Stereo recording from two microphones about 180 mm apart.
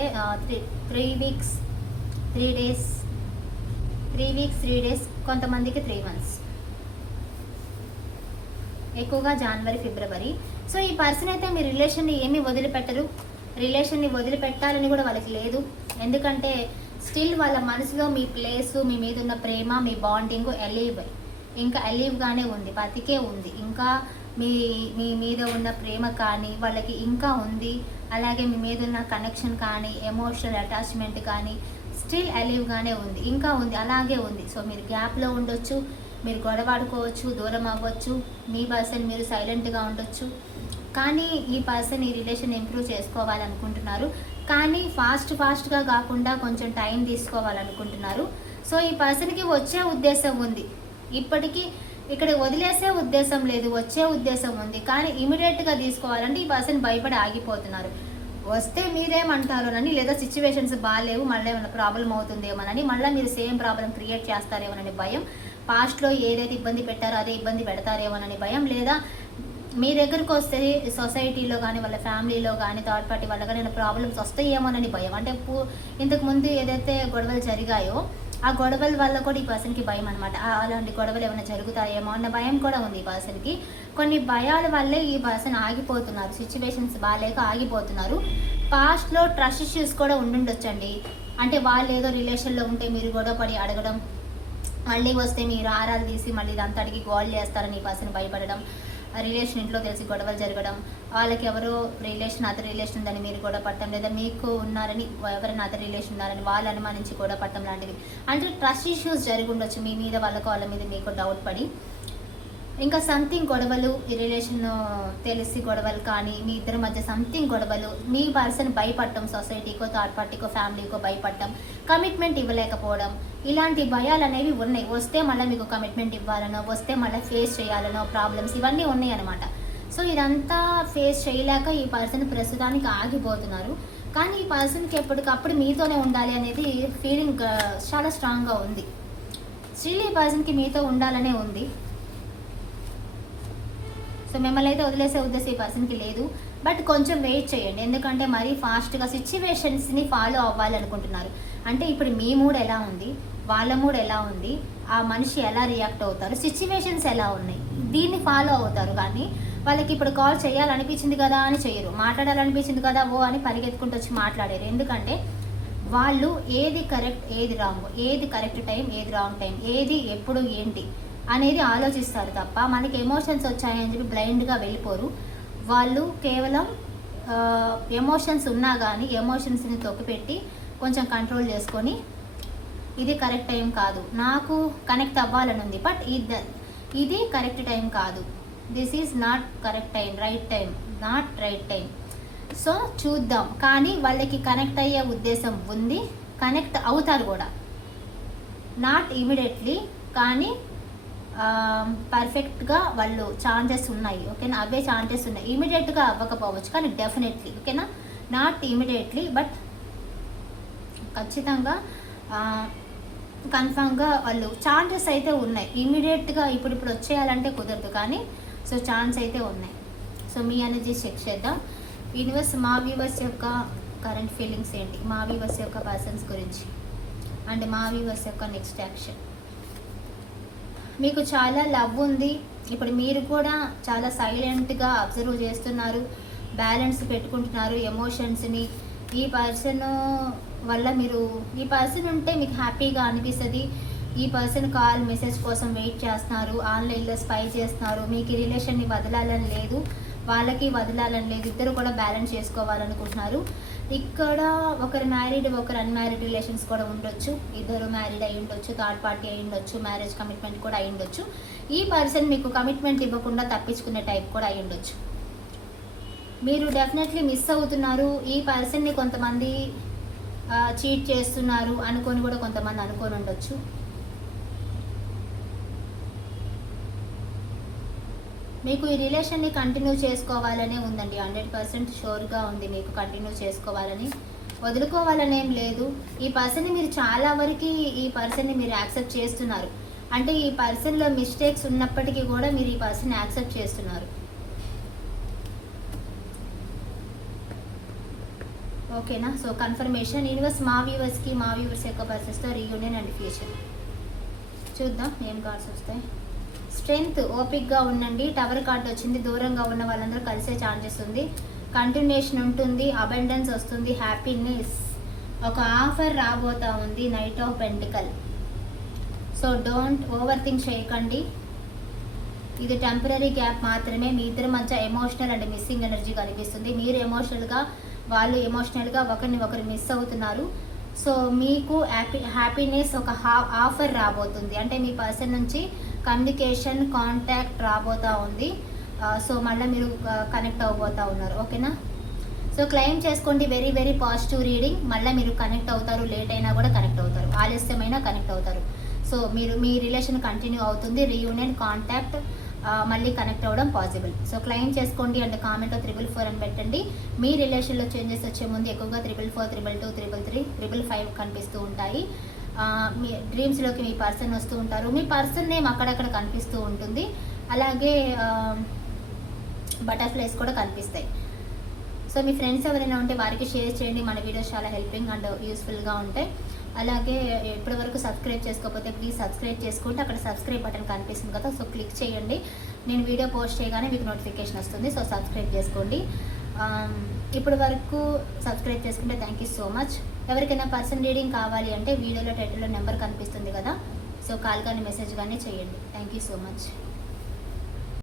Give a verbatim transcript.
Three weeks three days three weeks three days కొంతమందికి three months, ఎక్కువగా జనవరి ఫిబ్రవరి. So ఈ person అయితే మీ రిలేషన్ని ఏమీ వదిలిపెట్టరు, రిలేషన్ని వదిలిపెట్టాలని కూడా వాళ్ళకి లేదు. ఎందుకంటే స్టిల్ వాళ్ళ మనసులో మీ ప్లేసు, మీ మీద ఉన్న ప్రేమ, మీ బాండింగ్ ఎలీవ్ ఇంకా ఎలీవ్గానే ఉంది, బతికే ఉంది. ఇంకా మీ మీ మీద ఉన్న ప్రేమ కానీ వాళ్ళకి ఇంకా ఉంది. అలాగే మీ మీద ఉన్న కనెక్షన్ కానీ ఎమోషనల్ అటాచ్మెంట్ కానీ స్టిల్ ఎలీవ్గానే ఉంది, ఇంకా ఉంది, అలాగే ఉంది. సో మీరు గ్యాప్లో ఉండొచ్చు, మీరు గొడవాడుకోవచ్చు, దూరం అవ్వచ్చు, మీ పర్సన్ మీరు సైలెంట్గా ఉండొచ్చు. కానీ ఈ పర్సన్ ఈ రిలేషన్ ఇంప్రూవ్ చేసుకోవాలనుకుంటున్నారు, కానీ ఫాస్ట్ ఫాస్ట్గా కాకుండా కొంచెం టైం తీసుకోవాలనుకుంటున్నారు. సో ఈ పర్సన్కి వచ్చే ఉద్దేశం ఉంది, ఇప్పటికీ ఇక్కడ వదిలేసే ఉద్దేశం లేదు, వచ్చే ఉద్దేశం ఉంది. కానీ ఇమీడియట్గా తీసుకోవాలంటే ఈ పర్సన్ భయపడి ఆగిపోతున్నారు. వస్తే మీరేమంటారోనని, లేదా సిచ్యువేషన్స్ బాగాలేవు, మళ్ళీ ఏమైనా ప్రాబ్లం అవుతుందేమోనని, మళ్ళీ మీరు సేమ్ ప్రాబ్లం క్రియేట్ చేస్తారేమోనని భయం, పాస్ట్లో ఏదైతే ఇబ్బంది పెట్టారో అదే ఇబ్బంది పెడతారేమోనని భయం, లేదా మీ దగ్గరకు వస్తే సొసైటీలో కానీ వాళ్ళ ఫ్యామిలీలో కానీ థర్డ్ పార్టీ వాళ్ళ కానీ ప్రాబ్లమ్స్ వస్తాయేమోనని భయం. అంటే ఇంతకుముందు ఏదైతే గొడవలు జరిగాయో ఆ గొడవల వల్ల కూడా ఈ పర్సన్కి భయం అనమాట. అలాంటి గొడవలు ఏమైనా జరుగుతాయేమో అన్న భయం కూడా ఉంది ఈ పర్సన్కి. కొన్ని భయాల వల్లే ఈ పర్సన్ ఆగిపోతున్నారు, సిచ్యువేషన్స్ బాగాలేక ఆగిపోతున్నారు. పాస్ట్లో ట్రస్ట్ ఇష్యూస్ కూడా ఉండుండొచ్చండి. అంటే వాళ్ళు ఏదో రిలేషన్లో ఉంటే మీరు గొడవ పడి అడగడం, మళ్ళీ వస్తే మీరు ఆరాలు తీసి మళ్ళీ ఇదంతా అడిగి గోల్ చేస్తారని ఈ పర్సన్ భయపడడం, రిలేషన్ ఇంట్లో తెలిసి గొడవలు జరగడం, వాళ్ళకి ఎవరో రిలేషన్ అదర్ రిలేషన్ ఉందని మీరు గొడవ పట్టడం, లేదా మీకు ఉన్నారని ఎవరైనా అదర్ రిలేషన్ ఉన్నారని వాళ్ళు అనుమానించి గొడవ పట్టడం లాంటివి. అంటే ట్రస్ట్ ఇష్యూస్ జరిగి ఉండొచ్చు మీ మీద, వాళ్ళకు వాళ్ళ మీద మీకు డౌట్ పడి. ఇంకా సంథింగ్ గొడవలు, ఈ రిలేషన్ తెలిసి గొడవలు కానీ మీ ఇద్దరి మధ్య సంథింగ్ గొడవలు, మీ పర్సన్ భయపడటం, సొసైటీకో థర్డ్ పార్టీకో ఫ్యామిలీకో భయపడటం, కమిట్మెంట్ ఇవ్వలేకపోవడం, ఇలాంటి భయాలు అనేవి ఉన్నాయి. వస్తే మళ్ళీ మీకు కమిట్మెంట్ ఇవ్వాలనో, వస్తే మళ్ళీ ఫేస్ చేయాలనో ప్రాబ్లమ్స్ ఇవన్నీ ఉన్నాయి అనమాట. సో ఇదంతా ఫేస్ చేయలేక ఈ పర్సన్ ప్రస్తుతానికి ఆగిపోతున్నారు. కానీ ఈ పర్సన్కి ఎప్పటికప్పుడు మీతోనే ఉండాలి అనేది ఫీలింగ్ చాలా స్ట్రాంగ్గా ఉంది. స్టిల్ ఈ పర్సన్కి మీతో ఉండాలనే ఉంది. సో మిమ్మల్ని అయితే వదిలేసే ఉద్దేశం ఈ పర్సన్కి లేదు. బట్ కొంచెం వెయిట్ చేయండి, ఎందుకంటే మరీ ఫాస్ట్గా సిచ్యువేషన్స్ని ఫాలో అవ్వాలనుకుంటున్నారు. అంటే ఇప్పుడు మీ మూడ్ ఎలా ఉంది, వాళ్ళ మూడ్ ఎలా ఉంది, ఆ మనిషి ఎలా రియాక్ట్ అవుతారు, సిచ్యువేషన్స్ ఎలా ఉన్నాయి, దీన్ని ఫాలో అవుతారు. కానీ వాళ్ళకి ఇప్పుడు కాల్ చేయాలనిపించింది కదా అని చేయరు, మాట్లాడాలనిపించింది కదా ఓ అని పరిగెత్తుకుంటూ వచ్చి మాట్లాడారు. ఎందుకంటే వాళ్ళు ఏది కరెక్ట్ ఏది రాంగ్, ఏది కరెక్ట్ టైం ఏది రాంగ్ టైం, ఏది ఎప్పుడు ఏంటి అనేది ఆలోచిస్తారు తప్ప మనకి ఎమోషన్స్ వచ్చాయని చెప్పి బ్లైండ్గా వెళ్ళిపోరు. వాళ్ళు కేవలం ఎమోషన్స్ ఉన్నా కానీ ఎమోషన్స్ని తొక్కిపెట్టి కొంచెం కంట్రోల్ చేసుకొని ఇది కరెక్ట్ టైం కాదు, నాకు కనెక్ట్ అవ్వాలని ఉంది బట్ ఇది ఇది కరెక్ట్ టైం కాదు, this is not correct time, right time, not right time, so చూద్దాం. కానీ వాళ్ళకి కనెక్ట్ అయ్యే ఉద్దేశం ఉంది, కనెక్ట్ అవుతారు కూడా, నాట్ ఇమీడియట్లీ, కానీ పర్ఫెక్ట్గా వాళ్ళు ఛాన్సెస్ ఉన్నాయి. ఓకేనా, అవే ఛాన్సెస్ ఉన్నాయి. ఇమీడియట్గా అవ్వకపోవచ్చు కానీ డెఫినెట్లీ, ఓకేనా, నాట్ ఇమీడియట్లీ బట్ ఖచ్చితంగా కన్ఫామ్గా వాళ్ళు ఛాన్సెస్ అయితే ఉన్నాయి. ఇమీడియట్గా ఇప్పుడు ఇప్పుడు వచ్చేయాలంటే కుదరదు, కానీ సో ఛాన్స్ అయితే ఉన్నాయి. సో మీ ఎనర్జీ చెక్ చేద్దాం. యూనివర్స్ మా వ్యూవర్స్ యొక్క కరెంట్ ఫీలింగ్స్ ఏంటి, మా వ్యూవర్స్ యొక్క పర్సన్స్ గురించి, అండ్ మా వ్యూవర్స్ యొక్క నెక్స్ట్ యాక్షన్. మీకు చాలా లవ్ ఉంది. ఇప్పుడు మీరు కూడా చాలా సైలెంట్గా అబ్జర్వ్ చేస్తున్నారు, బ్యాలెన్స్ పెట్టుకుంటున్నారు ఎమోషన్స్ని. ఈ పర్సన్ వల్ల మీరు, ఈ పర్సన్ ఉంటే మీకు హ్యాపీగా అనిపిస్తుంది. ఈ పర్సన్ కాల్ మెసేజ్ కోసం వెయిట్ చేస్తున్నారు, ఆన్లైన్లో స్పై చేస్తున్నారు. మీకు ఈ రిలేషన్ని వదలాలని లేదు, వాళ్ళకి వదలాలని లేదు, ఇద్దరు కూడా బ్యాలెన్స్ చేసుకోవాలనుకుంటున్నారు. ఇక్కడ ఒకరు మ్యారీడ్, ఒకరు అన్మ్యారీడ్ రిలేషన్స్ కూడా ఉండొచ్చు. ఇద్దరు మ్యారీడ్ అయి ఉండొచ్చు, థర్డ్ పార్టీ అయి ఉండొచ్చు, మ్యారేజ్ కమిట్మెంట్ కూడా అయి ఉండొచ్చు. ఈ పర్సన్ మీకు కమిట్మెంట్ ఇవ్వకుండా తప్పించుకునే టైప్ కూడా అయి ఉండొచ్చు. మీరు డెఫినెట్లీ మిస్ అవుతున్నారు. ఈ పర్సన్ని కొంతమంది చీట్ చేస్తున్నారు అనుకొని కూడా కొంతమంది అనుకొని ఉండొచ్చు. మీకు ఈ రిలేషన్ని కంటిన్యూ చేసుకోవాలనే ఉందండి, హండ్రెడ్ పర్సెంట్ షూర్గా ఉంది. మీకు కంటిన్యూ చేసుకోవాలని, వదులుకోవాలనేం లేదు. ఈ పర్సన్ని మీరు చాలా వరకు ఈ పర్సన్ని మీరు యాక్సెప్ట్ చేస్తున్నారు. అంటే ఈ పర్సన్లో మిస్టేక్స్ ఉన్నప్పటికీ కూడా మీరు ఈ పర్సన్ యాక్సెప్ట్ చేస్తున్నారు. ఓకేనా? సో కన్ఫర్మేషన్ యూనివర్స్ మా వ్యూవర్స్కి, మా వ్యూవర్స్ యొక్క పర్సన్స్తో రీయూనియన్ అండ్ ఫ్యూచర్. చూద్దాం ఏం కార్డ్స్ వస్తాయి. స్ట్రెంగ్త్, ఓపిక్గా ఉండండి. టవర్ కార్డ్ వచ్చింది. దూరంగా ఉన్న వాళ్ళందరూ కలిసే ఛాన్సెస్ ఉంది. కంటిన్యూషన్ ఉంటుంది, అబండెన్స్ వస్తుంది, హ్యాపీనెస్, ఒక ఆఫర్ రాబోతా ఉంది. Knight of pentacle. So don't over think చేయకండి. ఇది టెంపరీ గ్యాప్ మాత్రమే. మీ ఇద్దరి మధ్య ఎమోషనల్ అండ్ మిస్సింగ్ ఎనర్జీ కనిపిస్తుంది. మీరు ఎమోషనల్గా, వాళ్ళు ఎమోషనల్గా ఒకరిని ఒకరు మిస్ అవుతున్నారు. సో మీకు హ్యాపీ హ్యాపీనెస్ ఒక ఆఫర్ రాబోతుంది. అంటే మీ పర్సన్ నుంచి కమ్యూనికేషన్, కాంటాక్ట్ రాబోతూ ఉంది. సో మళ్ళీ మీరు కనెక్ట్ అవ్వబోతూ ఉన్నారు. ఓకేనా? సో క్లెయిమ్ చేసుకోండి. Very very positive reading. మళ్ళీ మీరు కనెక్ట్ అవుతారు, లేట్ అయినా కూడా కనెక్ట్ అవుతారు, ఆలస్యమైనా కనెక్ట్ అవుతారు. సో మీరు మీ రిలేషన్ కంటిన్యూ అవుతుంది. రీయూనియన్, కాంటాక్ట్, మళ్ళీ కనెక్ట్ అవ్వడం పాసిబుల్. సో క్లెయిమ్ చేసుకోండి అండ్ కామెంట్లో త్రిబుల్ ఫోర్ అని పెట్టండి. మీ రిలేషన్లో చేంజెస్ వచ్చే ముందు ఎక్కువగా triple four, triple two, triple three, triple five కనిపిస్తూ ఉంటాయి. మీ డ్రీమ్స్లోకి మీ పర్సన్ వస్తూ ఉంటారు. మీ పర్సన్ నేమ్ అక్కడక్కడ కనిపిస్తూ ఉంటుంది. అలాగే బటర్ఫ్లైస్ కూడా కనిపిస్తాయి. సో మీ ఫ్రెండ్స్ ఎవరైనా ఉంటే వారికి షేర్ చేయండి. మన వీడియోస్ చాలా హెల్పింగ్ అండ్ యూస్ఫుల్గా ఉంటాయి. అలాగే ఇప్పటివరకు సబ్స్క్రైబ్ చేసుకోకపోతే ప్లీజ్ సబ్స్క్రైబ్ చేసుకుంటే అక్కడ సబ్స్క్రైబ్ బటన్ కనిపిస్తుంది కదా, సో క్లిక్ చేయండి. నేను వీడియో పోస్ట్ చేయగానే మీకు నోటిఫికేషన్ వస్తుంది. సో సబ్స్క్రైబ్ చేసుకోండి. ఇప్పటి వరకు సబ్స్క్రైబ్ చేసుకుంటే థ్యాంక్ యూ సో మచ్. ఎవరికైనా పర్సన్ రీడింగ్ కావాలి అంటే వీడియోలో టైటిల్లో నెంబర్ కనిపిస్తుంది కదా, సో కాల్ కానీ మెసేజ్ కానీ చేయండి. Thank you so much.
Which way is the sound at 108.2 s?
15° right (ahead or behind).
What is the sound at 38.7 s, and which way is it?
A woman's voice, 15° right (ahead or behind).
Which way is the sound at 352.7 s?
20° right (ahead or behind).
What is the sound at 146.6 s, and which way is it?
A woman's voice, 15° right (ahead or behind).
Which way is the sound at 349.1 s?
15° right (ahead or behind).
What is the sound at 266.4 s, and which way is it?
A woman's voice, 20° right (ahead or behind).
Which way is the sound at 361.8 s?
20° right (ahead or behind).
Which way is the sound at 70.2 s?
10° right (ahead or behind).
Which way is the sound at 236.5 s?
20° right (ahead or behind).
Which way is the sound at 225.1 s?
15° right (ahead or behind).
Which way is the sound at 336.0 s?
20° right (ahead or behind).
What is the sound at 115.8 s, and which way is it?
A woman's voice, 15° right (ahead or behind).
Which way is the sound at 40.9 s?
15° right (ahead or behind).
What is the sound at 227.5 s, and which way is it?
A woman's voice, 20° right (ahead or behind).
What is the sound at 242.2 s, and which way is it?
A woman's voice, 20° right (ahead or behind).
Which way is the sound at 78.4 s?
10° right (ahead or behind).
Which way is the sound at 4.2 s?
15° right (ahead or behind).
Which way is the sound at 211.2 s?
10° right (ahead or behind).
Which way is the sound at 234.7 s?
20° right (ahead or behind).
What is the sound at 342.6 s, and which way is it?
A woman's voice, 20° right (ahead or behind).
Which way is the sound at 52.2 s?
10° right (ahead or behind).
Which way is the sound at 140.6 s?
15° right (ahead or behind).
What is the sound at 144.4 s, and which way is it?
A woman's voice, 10° right (ahead or behind).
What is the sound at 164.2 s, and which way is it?
A woman's voice, 15° right (ahead or behind).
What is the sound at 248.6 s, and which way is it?
A woman's voice, 20° right (ahead or behind).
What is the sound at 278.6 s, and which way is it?
A woman's voice, 20° right (ahead or behind).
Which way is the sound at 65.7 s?
15° right (ahead or behind).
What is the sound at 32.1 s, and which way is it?
A woman's voice, 15° right (ahead or behind).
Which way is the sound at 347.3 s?
20° right (ahead or behind).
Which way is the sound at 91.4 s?
20° right (ahead or behind).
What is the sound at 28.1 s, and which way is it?
A woman's voice, 10° right (ahead or behind).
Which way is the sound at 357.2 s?
20° right (ahead or behind).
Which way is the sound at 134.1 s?
20° right (ahead or behind).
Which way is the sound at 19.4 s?
15° right (ahead or behind).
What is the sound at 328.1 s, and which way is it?
A woman's voice, 20° right (ahead or behind).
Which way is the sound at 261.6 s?
20° right (ahead or behind).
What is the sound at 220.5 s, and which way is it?
A woman's voice, 15° right (ahead or behind).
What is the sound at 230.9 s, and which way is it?
A woman's voice, 20° right (ahead or behind).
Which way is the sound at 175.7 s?
15° right (ahead or behind).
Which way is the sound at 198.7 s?
15° right (ahead or behind).